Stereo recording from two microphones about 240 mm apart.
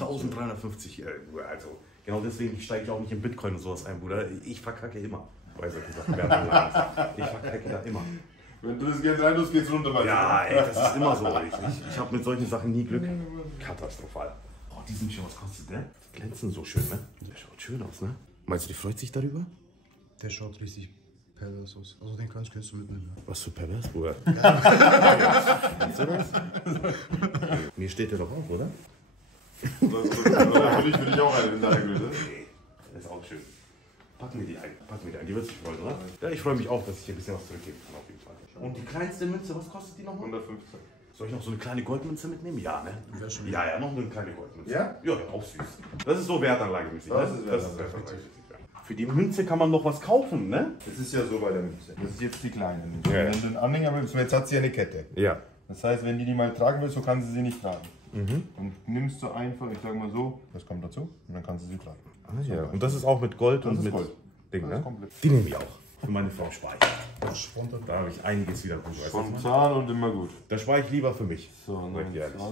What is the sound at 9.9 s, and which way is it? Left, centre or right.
Speech, centre.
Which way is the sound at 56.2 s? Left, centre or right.
Left.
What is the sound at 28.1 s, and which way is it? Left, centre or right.
Speech, right.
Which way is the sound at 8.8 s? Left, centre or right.
Left.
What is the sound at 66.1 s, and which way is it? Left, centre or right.
Speech, right.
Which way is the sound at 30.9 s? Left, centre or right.
Right.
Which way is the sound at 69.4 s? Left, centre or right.
Left.